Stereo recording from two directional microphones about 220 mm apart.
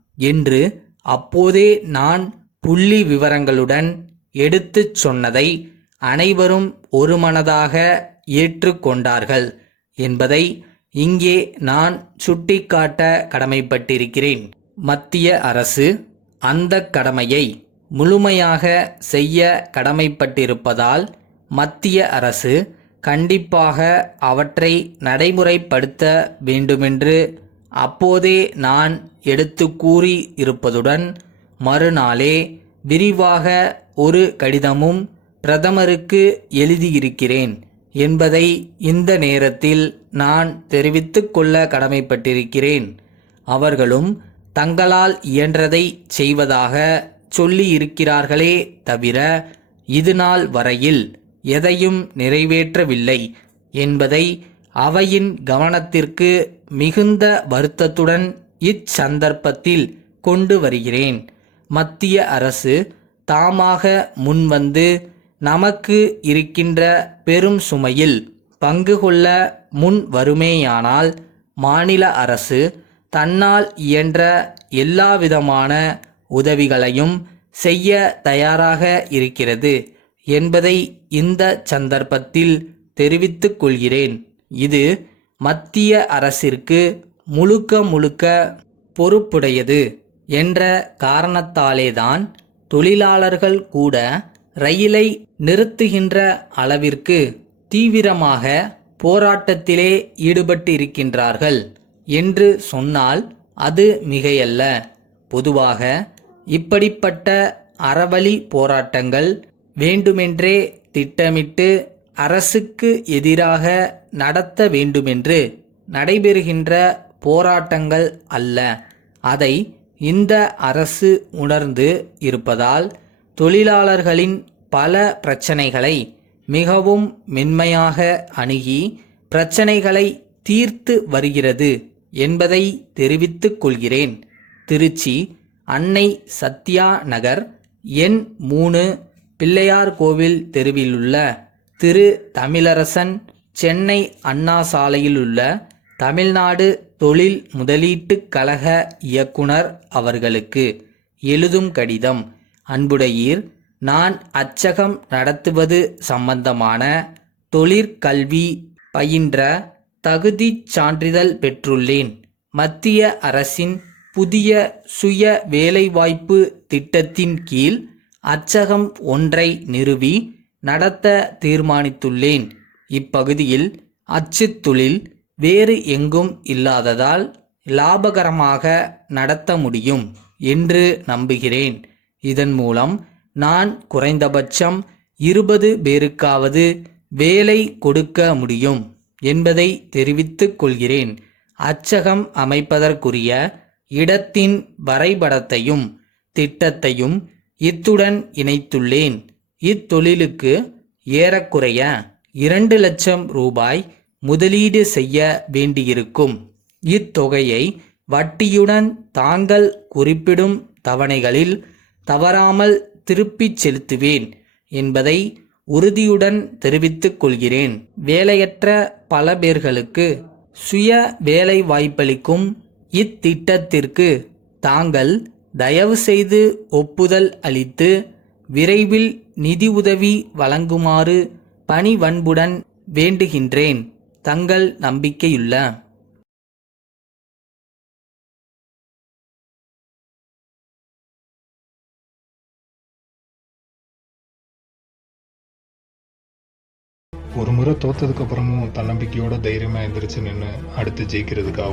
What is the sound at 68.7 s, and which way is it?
Speech, 50° right (ahead or behind).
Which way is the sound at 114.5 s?
45° right (ahead or behind).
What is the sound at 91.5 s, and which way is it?
Speech, 45° right (ahead or behind).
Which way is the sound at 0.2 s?
45° right (ahead or behind).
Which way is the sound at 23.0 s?
45° right (ahead or behind).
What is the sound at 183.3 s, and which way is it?
Speech, 45° right (ahead or behind).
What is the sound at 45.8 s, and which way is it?
Speech, 45° right (ahead or behind).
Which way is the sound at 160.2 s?
45° right (ahead or behind).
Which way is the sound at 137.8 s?
45° right (ahead or behind).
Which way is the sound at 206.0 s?
45° right (ahead or behind).